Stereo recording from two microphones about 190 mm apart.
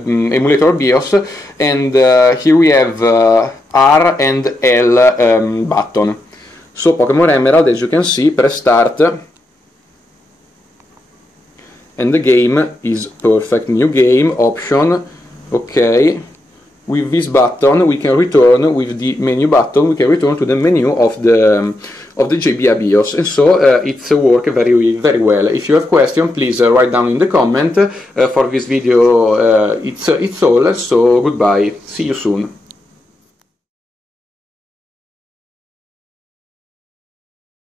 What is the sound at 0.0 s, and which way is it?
Speech, 15° left (ahead or behind).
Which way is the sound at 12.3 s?
10° left (ahead or behind).